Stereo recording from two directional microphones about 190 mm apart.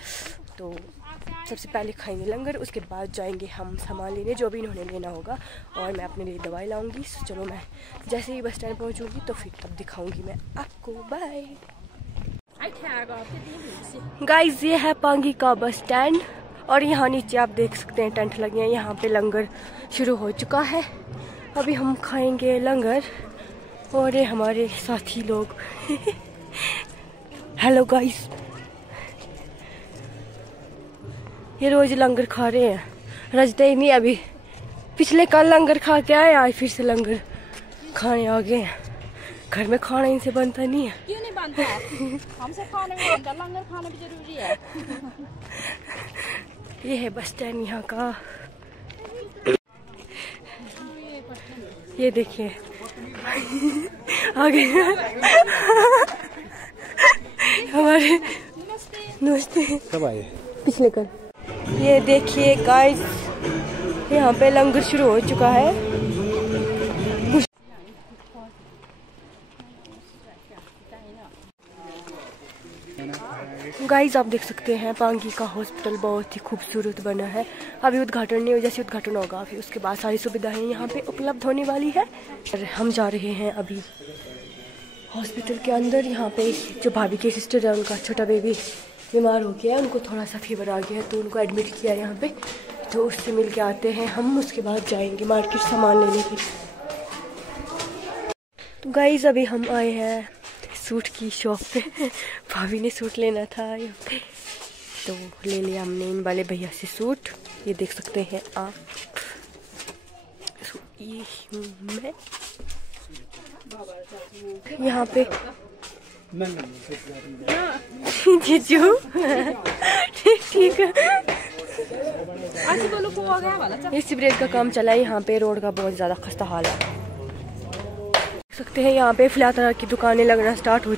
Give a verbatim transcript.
तो सबसे पहले खाएंगे लंगर, उसके बाद जाएंगे हम सामान लेने जो भी इन्होंने लेना होगा, और मैं अपने लिए दवाई लाऊंगी। चलो मैं जैसे ही बस स्टैंड पहुंचूंगी तो फिर तब दिखाऊंगी मैं आपको। बाय गाइस, ये है पांगी का बस स्टैंड और यहाँ नीचे आप देख सकते हैं टेंट लगे हैं। यहाँ पे लंगर शुरू हो चुका है, अभी हम खाएंगे लंगर और ये हमारे साथी लोग हेलो गाइस, ये रोज लंगर खा रहे हैं, रजते ही नहीं। अभी पिछले कल लंगर खा के आए, आज फिर से लंगर खाने आ गए हैं। घर में खाना इनसे बनता नहीं है। क्यों नहीं बनता? हमसे खाने में बनता, लंगर खाना भी जरूरी है। ये है बस स्टैंड यहाँ का। ये देखिए आगे हमारे नमस्ते कब आए? पिछले कल। ये देखिए गाइस, यहाँ पे लंगर शुरू हो चुका है। गाइस आप देख सकते हैं पांगी का हॉस्पिटल बहुत ही खूबसूरत बना है। अभी उद्घाटन नहीं हो, जैसे उद्घाटन होगा फिर उसके बाद सारी सुविधाएं यहाँ पे उपलब्ध होने वाली है। और हम जा रहे हैं अभी हॉस्पिटल के अंदर। यहाँ पे जो भाभी के सिस्टर है उनका छोटा बेबी बीमार हो गया है, उनको थोड़ा सा फीवर आ गया है तो उनको एडमिट किया है यहाँ पे, तो उससे मिल के आते हैं हम। उसके बाद जाएंगे मार्केट सामान लेने के। तो गाइस अभी हम आए हैं सूट की शॉप पे, भाभी ने सूट लेना था यहाँ पे तो ले लिया हमने इन वाले भैया से सूट। ये देख सकते हैं आप, ये हूँ मैं यहाँ पे जीजू ठीक है। इस सीवरेज का काम चला है यहाँ पे, रोड का बहुत ज्यादा खस्ता हाल है। सकते हैं यहाँ पे फिलहाल तरह की दुकानें लगना स्टार्ट हो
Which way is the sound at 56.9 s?
5° left (ahead or behind).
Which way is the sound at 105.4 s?
Centre (ahead or behind).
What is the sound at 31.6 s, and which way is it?
Speech, 5° left (ahead or behind).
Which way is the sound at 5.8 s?
10° right (ahead or behind).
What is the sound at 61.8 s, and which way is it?
Speech, 5° left (ahead or behind).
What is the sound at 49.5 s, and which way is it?
Speech, centre (ahead or behind).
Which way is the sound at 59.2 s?
10° right (ahead or behind).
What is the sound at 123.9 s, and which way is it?
Speech, 5° left (ahead or behind).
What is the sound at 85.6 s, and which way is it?
A woman's voice, centre (ahead or behind).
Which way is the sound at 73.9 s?
5° left (ahead or behind).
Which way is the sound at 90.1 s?
10° left (ahead or behind).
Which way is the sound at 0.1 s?
5° left (ahead or behind).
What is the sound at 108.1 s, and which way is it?
Speech, 10° right (ahead or behind).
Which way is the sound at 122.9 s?
15° left (ahead or behind).